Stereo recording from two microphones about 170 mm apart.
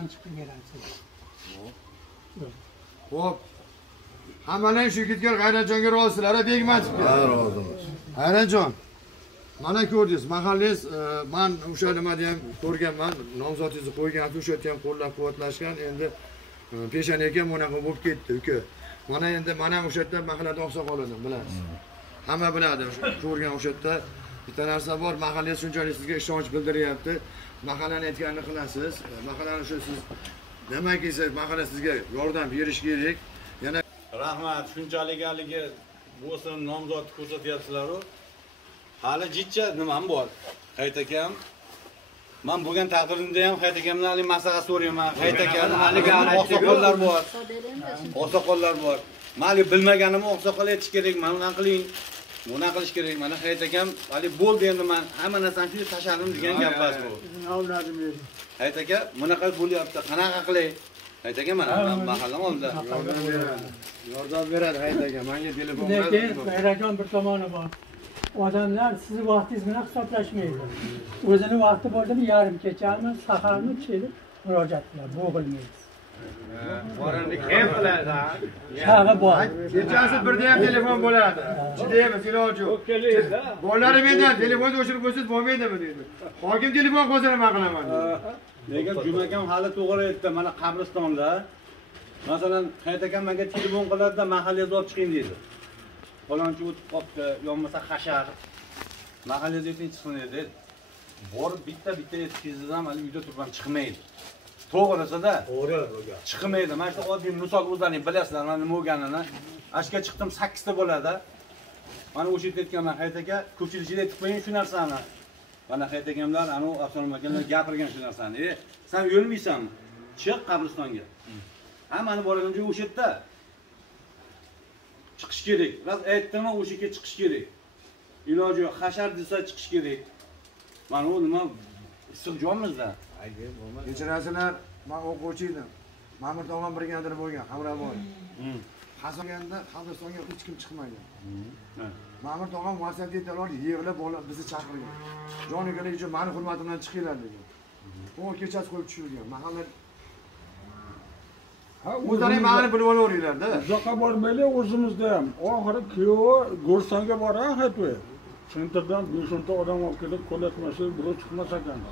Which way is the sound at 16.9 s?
90° right.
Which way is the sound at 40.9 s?
60° right (ahead or behind).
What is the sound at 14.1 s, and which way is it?
A man's voice, 70° right (ahead or behind).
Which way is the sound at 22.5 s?
60° right (ahead or behind).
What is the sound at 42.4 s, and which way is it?
A man's voice, 65° right (ahead or behind).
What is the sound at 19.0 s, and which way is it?
A man's voice, 90° right.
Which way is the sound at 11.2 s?
30° right (ahead or behind).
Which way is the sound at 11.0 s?
10° right (ahead or behind).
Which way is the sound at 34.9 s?
45° right (ahead or behind).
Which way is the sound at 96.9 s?
40° right (ahead or behind).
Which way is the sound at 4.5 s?
25° left (ahead or behind).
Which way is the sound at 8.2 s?
20° left (ahead or behind).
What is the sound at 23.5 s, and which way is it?
A man's voice, 70° right (ahead or behind).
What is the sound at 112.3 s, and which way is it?
A man's voice, 20° right (ahead or behind).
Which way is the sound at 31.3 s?
80° right.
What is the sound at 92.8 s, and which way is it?
A man's voice, 35° right (ahead or behind).